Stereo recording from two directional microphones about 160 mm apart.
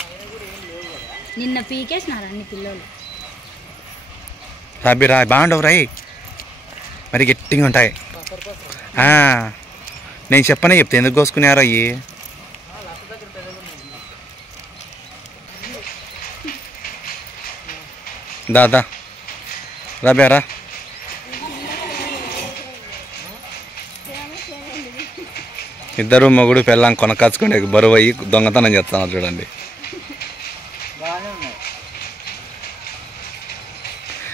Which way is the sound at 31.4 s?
80° left.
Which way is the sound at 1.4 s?
90° left.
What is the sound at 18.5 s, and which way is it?
Speech, 10° left (ahead or behind).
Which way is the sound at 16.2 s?
65° left (ahead or behind).